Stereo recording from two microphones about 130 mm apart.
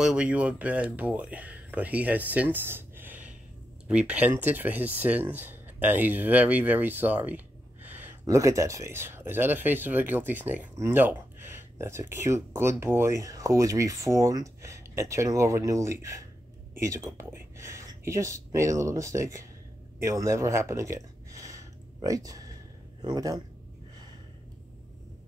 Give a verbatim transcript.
Boy, were you a bad boy. But he has since repented for his sins, and he's very, very sorry. Look at that face. Is that a face of a guilty snake? No. That's a cute, good boy who is reformed and turning over a new leaf. He's a good boy. He just made a little mistake. It will never happen again. Right? Remember down?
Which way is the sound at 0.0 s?
5° right (ahead or behind).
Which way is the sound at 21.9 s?
25° right (ahead or behind).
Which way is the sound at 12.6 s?
20° right (ahead or behind).